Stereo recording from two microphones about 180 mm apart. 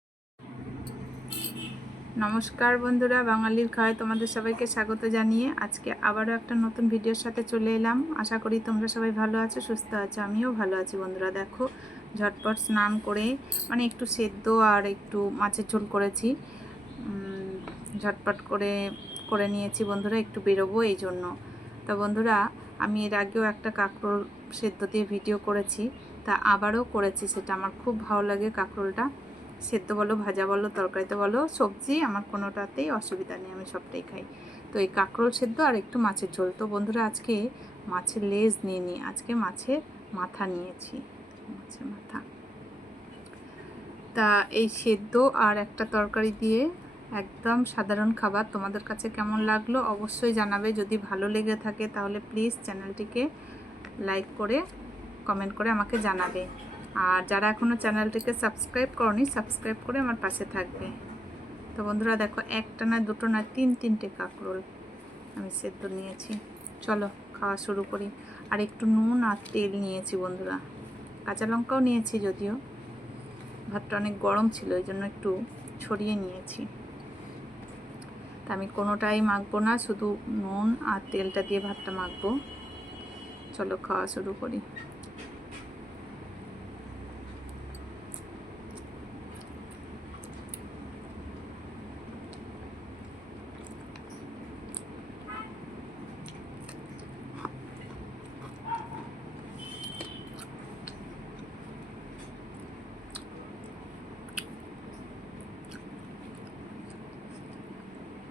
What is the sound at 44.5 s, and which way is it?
A woman's voice, 15° left (ahead or behind).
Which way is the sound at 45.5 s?
10° left (ahead or behind).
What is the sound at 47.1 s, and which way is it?
A woman's voice, 10° right (ahead or behind).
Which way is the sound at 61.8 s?
5° right (ahead or behind).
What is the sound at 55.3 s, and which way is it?
A woman's voice, 5° right (ahead or behind).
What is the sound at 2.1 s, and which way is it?
Speech, 5° right (ahead or behind).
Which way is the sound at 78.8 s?
5° right (ahead or behind).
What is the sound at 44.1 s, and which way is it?
A woman's voice, 5° right (ahead or behind).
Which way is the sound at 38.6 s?
20° left (ahead or behind).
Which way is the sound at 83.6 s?
5° right (ahead or behind).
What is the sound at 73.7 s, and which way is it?
A woman's voice, 5° right (ahead or behind).